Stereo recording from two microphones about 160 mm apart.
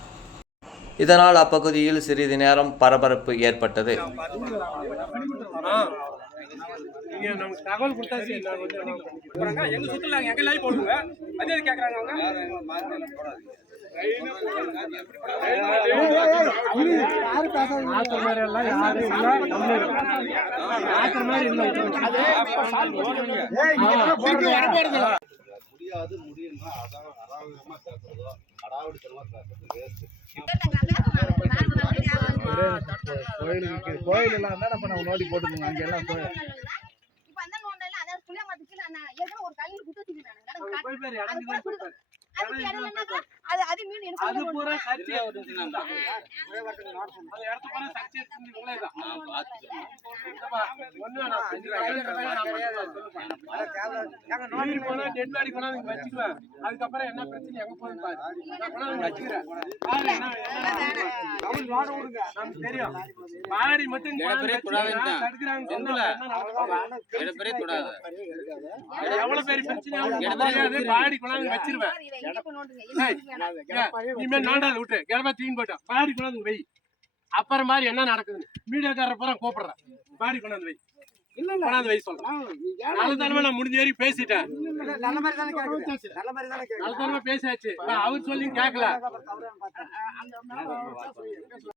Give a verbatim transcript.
இதனால் அப்பகுதியில் சிறிது நேரம் பரபரப்பு ஏற்பட்டது. கோயில் எல்லாம் நம்ம நோடி போட்டுக்கோங்க. அங்க எல்லாம் கோயில் அதுக்கப்புறம் என்ன பிரச்சனை எங்க போய் தெரியும். மாறி மட்டும் எவ்வளவு பெரிய பிரச்சனை பாடி கொண்டாந்து வச்சிருவேன். விட்டு கிளம்ப தீன் போட்டோம் பாடி கொண்டாந்து வை. அப்புறம் மாதிரி என்ன நடக்குது மீடியாக்காரர் பூரா கூப்பிடுறேன். பாடி கொண்டாந்து வை கொண்டாந்து வை சொல்றேன். நல்ல நான் முடிஞ்ச வரைக்கும் பேசிட்டேன். நல்ல பேசியாச்சு. அவர் சொல்லி கேட்கல.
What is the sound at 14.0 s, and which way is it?
A man's voice, 90° right.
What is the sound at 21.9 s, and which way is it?
Speech, 10° left (ahead or behind).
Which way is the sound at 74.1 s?
10° right (ahead or behind).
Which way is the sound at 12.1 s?
25° left (ahead or behind).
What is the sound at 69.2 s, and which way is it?
A man's voice, 25° right (ahead or behind).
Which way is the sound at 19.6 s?
15° left (ahead or behind).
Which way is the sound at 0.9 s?
5° left (ahead or behind).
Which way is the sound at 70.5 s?
10° right (ahead or behind).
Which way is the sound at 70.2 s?
Centre (ahead or behind).